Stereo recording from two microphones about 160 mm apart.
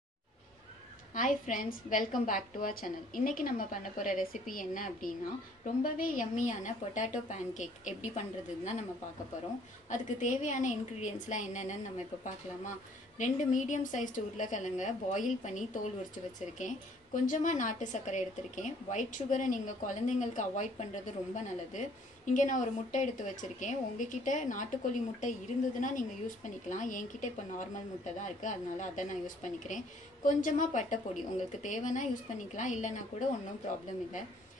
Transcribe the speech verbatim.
Hi friends, welcome back to our channel. இன்னைக்கு நம்ம பண்ண போற ரெசிபி என்ன அப்படினா ரொம்பவே யம்மியான பொட்டேட்டோ pancake எப்படி பண்றதுன்னு தான் நம்ம பார்க்க போறோம். அதுக்கு தேவையான ingredientsலாம் என்னன்னு நம்ம இப்ப பார்க்கலாமா? ரெண்டு மீடியம் சைஸ்ட் உருளைக்கிழங்க பாயில் பண்ணி தோல் உரிச்சு வச்சிருக்கேன். கொஞ்சமா நாட்டு சர்க்கரை எடுத்துர்க்கேன். white sugar நீங்க குழந்தைகளுக்கு அவாய்ட் பண்றது ரொம்ப நல்லது. இங்க நான் ஒரு முட்டை எடுத்து வச்சிருக்கேன். உங்ககிட்ட நாட்டுக்கோழி முட்டை இருந்ததுனா நீங்க யூஸ் பண்ணிக்கலாம். என்கிட்ட இப்ப நார்மல் முட்டை தான் இருக்கு. அதனால அத நான் யூஸ் பண்ணிக்கிறேன். கொஞ்சமா பட்டை பொடி உங்களுக்கு தேவைனா யூஸ் பண்ணிக்கலாம் இல்லனா கூட ஒண்ணும் ப்ராப்ளம் இல்ல.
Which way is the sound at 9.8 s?
50° left (ahead or behind).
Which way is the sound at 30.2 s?
55° left (ahead or behind).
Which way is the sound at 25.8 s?
55° left (ahead or behind).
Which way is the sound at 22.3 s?
55° left (ahead or behind).